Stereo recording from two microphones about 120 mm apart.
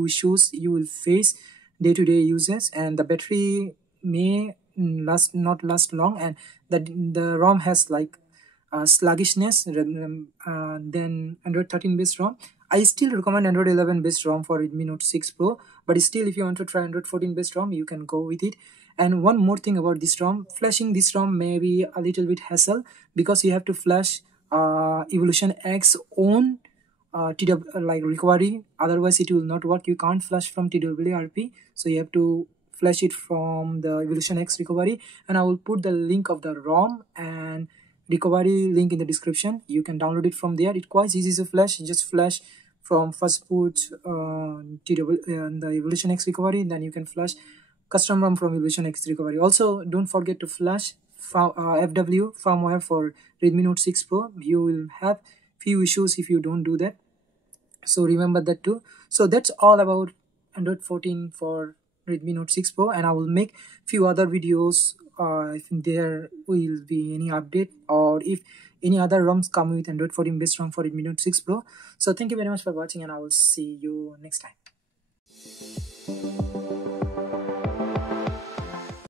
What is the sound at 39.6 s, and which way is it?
Speech, 50° right (ahead or behind).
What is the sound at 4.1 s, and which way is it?
Speech, 55° right (ahead or behind).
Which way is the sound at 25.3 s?
55° right (ahead or behind).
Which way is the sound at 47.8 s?
45° right (ahead or behind).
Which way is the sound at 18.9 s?
55° right (ahead or behind).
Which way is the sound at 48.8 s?
60° right (ahead or behind).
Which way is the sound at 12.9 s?
35° right (ahead or behind).